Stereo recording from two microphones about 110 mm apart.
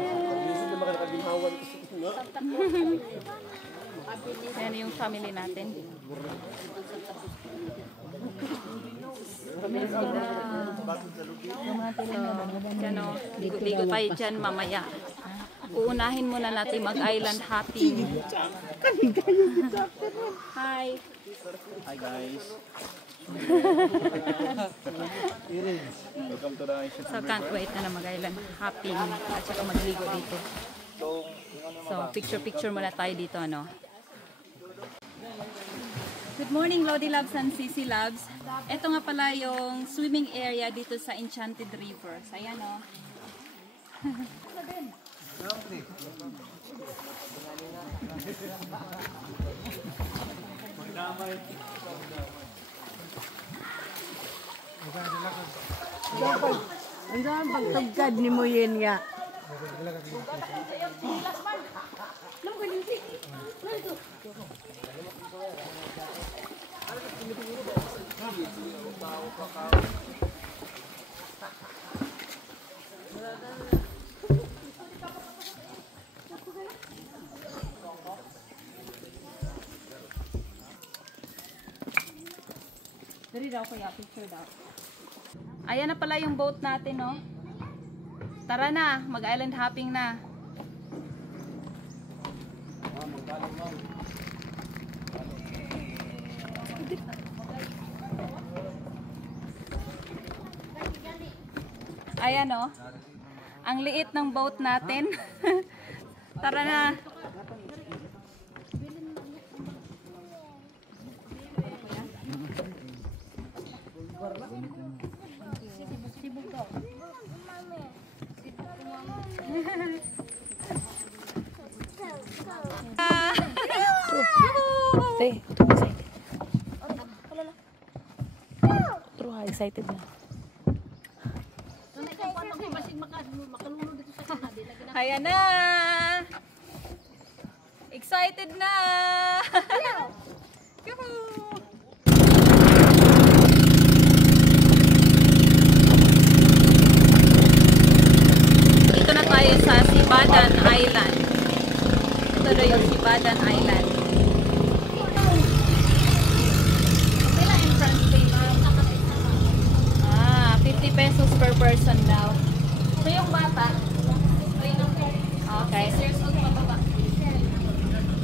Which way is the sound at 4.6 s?
15° left (ahead or behind).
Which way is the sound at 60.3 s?
25° left (ahead or behind).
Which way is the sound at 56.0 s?
30° left (ahead or behind).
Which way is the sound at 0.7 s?
50° left (ahead or behind).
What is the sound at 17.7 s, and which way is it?
A woman's voice, 65° left (ahead or behind).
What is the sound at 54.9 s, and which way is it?
Speech, 40° left (ahead or behind).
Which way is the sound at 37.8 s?
5° left (ahead or behind).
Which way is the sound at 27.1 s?
5° left (ahead or behind).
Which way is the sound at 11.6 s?
Centre (ahead or behind).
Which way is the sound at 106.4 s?
10° right (ahead or behind).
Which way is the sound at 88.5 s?
10° right (ahead or behind).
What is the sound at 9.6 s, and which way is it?
A woman's voice, 55° left (ahead or behind).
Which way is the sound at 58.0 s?
20° right (ahead or behind).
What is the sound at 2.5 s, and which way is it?
A woman's voice, 15° left (ahead or behind).